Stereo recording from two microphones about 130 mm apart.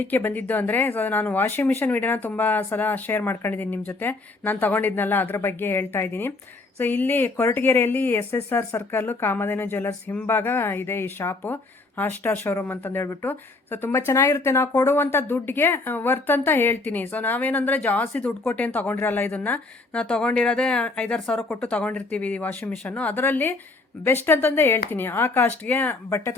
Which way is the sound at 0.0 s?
15° left (ahead or behind).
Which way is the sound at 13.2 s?
15° left (ahead or behind).